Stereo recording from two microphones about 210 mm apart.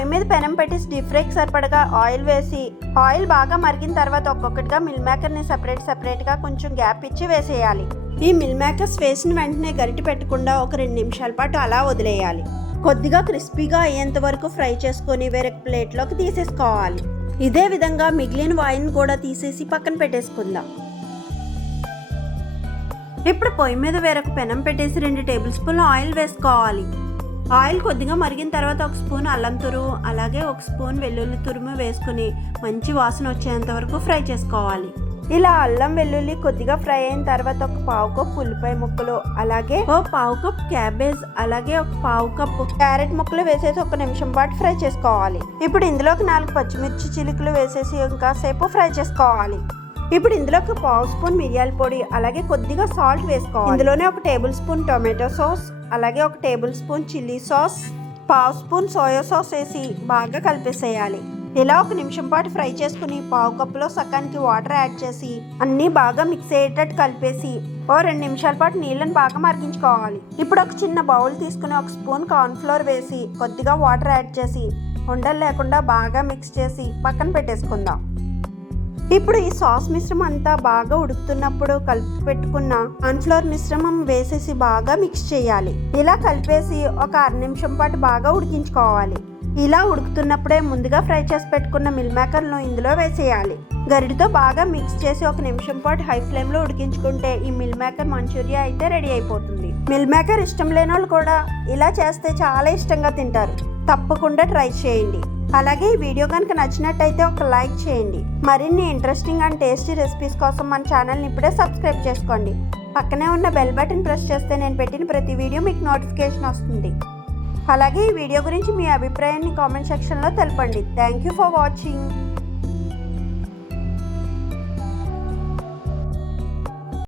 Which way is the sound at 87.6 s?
Centre (ahead or behind).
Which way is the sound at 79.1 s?
5° left (ahead or behind).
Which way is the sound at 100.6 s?
Centre (ahead or behind).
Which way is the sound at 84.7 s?
Centre (ahead or behind).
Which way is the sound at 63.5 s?
Centre (ahead or behind).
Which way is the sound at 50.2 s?
Centre (ahead or behind).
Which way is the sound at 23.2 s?
10° left (ahead or behind).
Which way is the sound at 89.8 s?
5° left (ahead or behind).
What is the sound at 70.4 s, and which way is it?
Speech, 15° left (ahead or behind).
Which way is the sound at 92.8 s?
10° left (ahead or behind).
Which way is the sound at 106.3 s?
10° left (ahead or behind).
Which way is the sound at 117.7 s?
15° left (ahead or behind).